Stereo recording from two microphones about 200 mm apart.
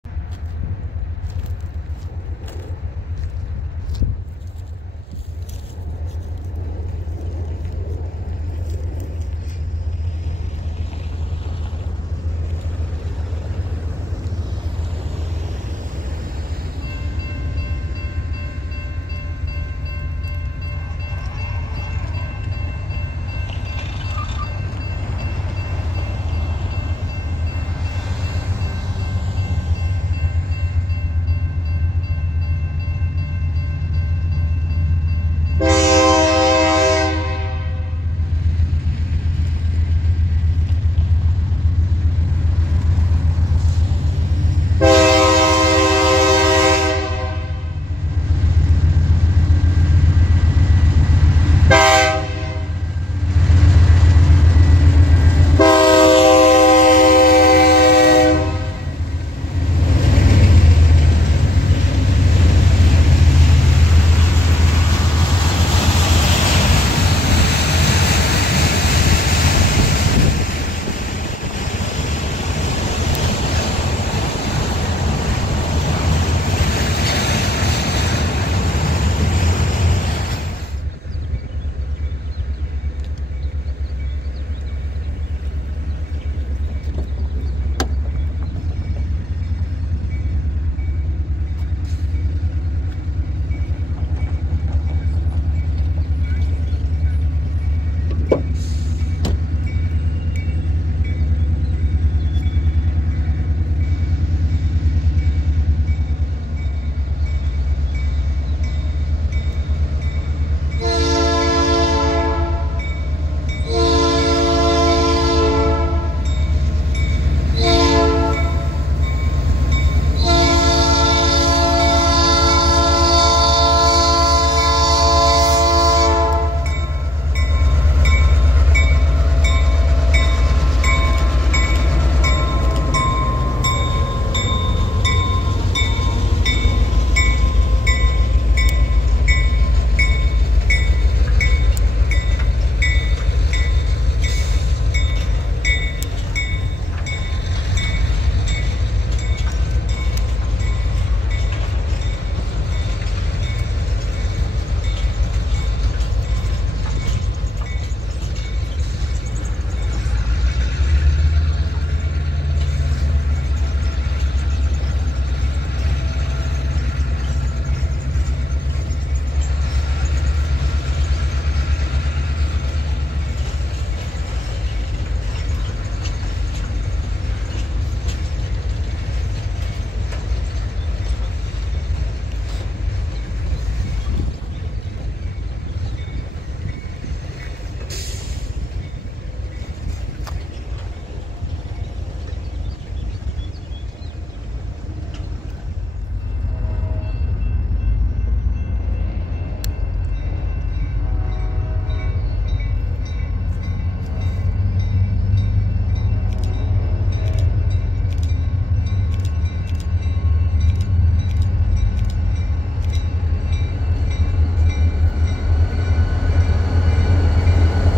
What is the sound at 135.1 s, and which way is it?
Train, 30° left (ahead or behind).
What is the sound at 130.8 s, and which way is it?
Train, 5° left (ahead or behind).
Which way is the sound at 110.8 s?
35° right (ahead or behind).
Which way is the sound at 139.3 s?
50° left (ahead or behind).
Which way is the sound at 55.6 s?
20° left (ahead or behind).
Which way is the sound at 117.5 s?
30° right (ahead or behind).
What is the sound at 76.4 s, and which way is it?
Waves, 45° left (ahead or behind).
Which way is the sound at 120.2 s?
30° right (ahead or behind).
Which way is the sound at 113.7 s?
35° right (ahead or behind).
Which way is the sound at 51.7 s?
5° right (ahead or behind).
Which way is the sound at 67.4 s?
55° left (ahead or behind).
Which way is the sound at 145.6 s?
60° left (ahead or behind).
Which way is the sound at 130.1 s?
Centre (ahead or behind).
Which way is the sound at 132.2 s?
15° left (ahead or behind).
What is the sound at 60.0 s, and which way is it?
Vehicle, 45° left (ahead or behind).